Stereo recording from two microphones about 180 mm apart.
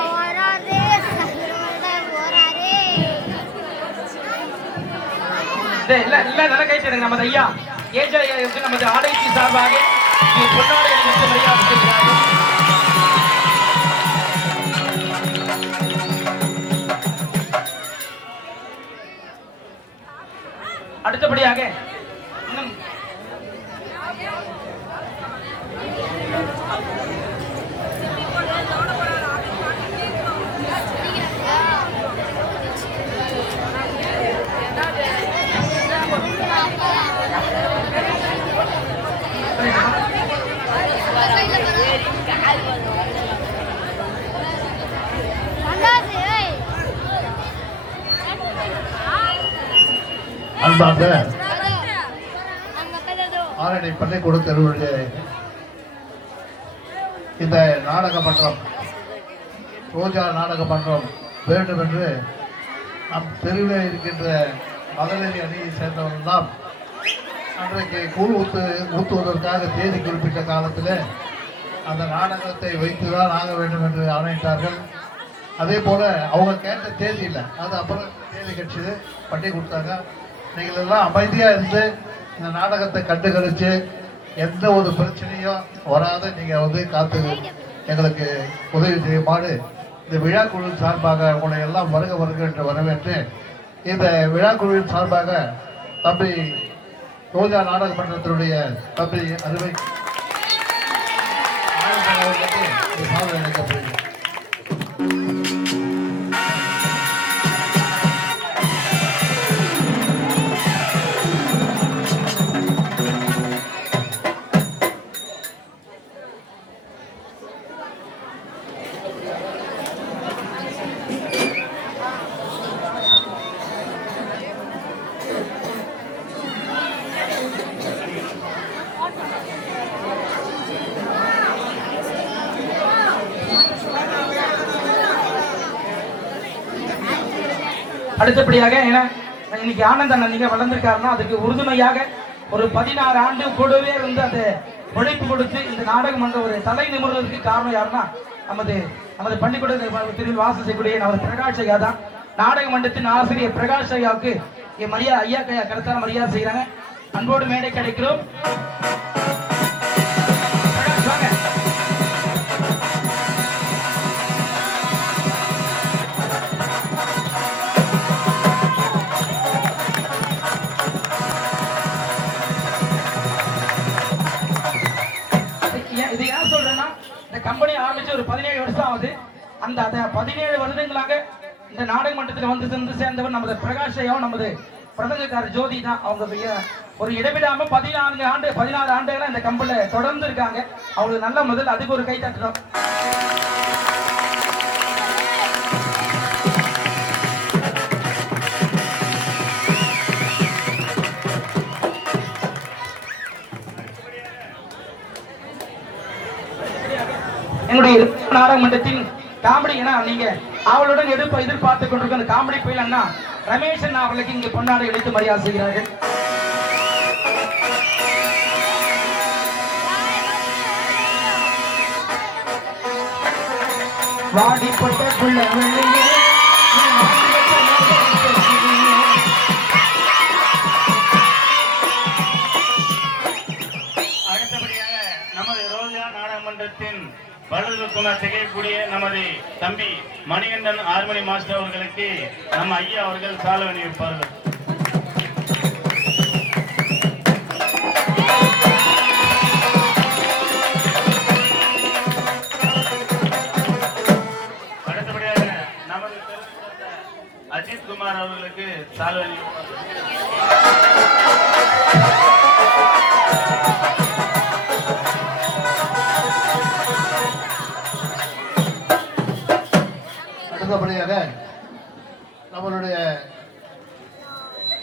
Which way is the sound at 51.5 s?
45° right (ahead or behind).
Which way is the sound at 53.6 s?
10° right (ahead or behind).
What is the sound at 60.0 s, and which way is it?
A man's voice, 10° right (ahead or behind).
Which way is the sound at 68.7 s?
10° right (ahead or behind).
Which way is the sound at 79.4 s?
10° right (ahead or behind).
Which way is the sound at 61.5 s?
10° right (ahead or behind).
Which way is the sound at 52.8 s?
40° right (ahead or behind).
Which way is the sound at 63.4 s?
10° right (ahead or behind).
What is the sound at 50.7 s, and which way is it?
A man's voice, 10° left (ahead or behind).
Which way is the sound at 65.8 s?
10° right (ahead or behind).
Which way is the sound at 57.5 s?
10° right (ahead or behind).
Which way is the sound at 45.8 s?
5° left (ahead or behind).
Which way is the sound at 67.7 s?
10° right (ahead or behind).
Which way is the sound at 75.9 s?
10° right (ahead or behind).